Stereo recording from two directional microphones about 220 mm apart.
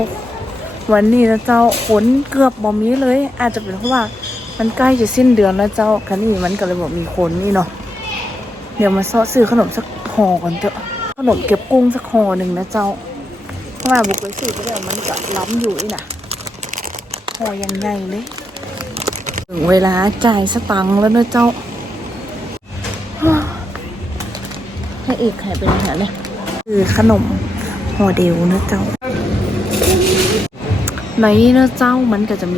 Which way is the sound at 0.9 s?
5° right (ahead or behind).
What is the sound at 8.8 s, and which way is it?
A woman's voice, 10° right (ahead or behind).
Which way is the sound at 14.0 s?
35° right (ahead or behind).